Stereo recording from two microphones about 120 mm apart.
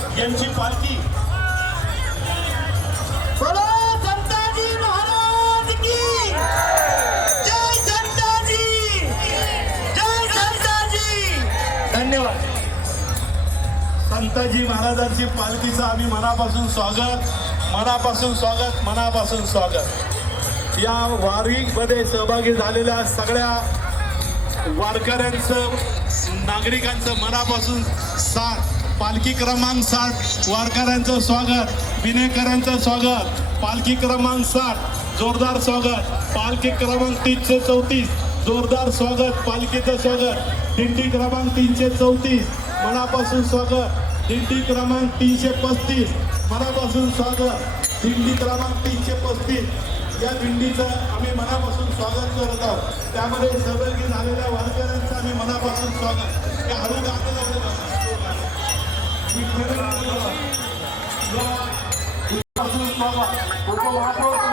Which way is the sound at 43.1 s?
5° left (ahead or behind).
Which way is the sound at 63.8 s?
30° left (ahead or behind).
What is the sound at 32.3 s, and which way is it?
A man's voice, 5° left (ahead or behind).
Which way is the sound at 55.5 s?
Centre (ahead or behind).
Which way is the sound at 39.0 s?
10° left (ahead or behind).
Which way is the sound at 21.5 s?
15° left (ahead or behind).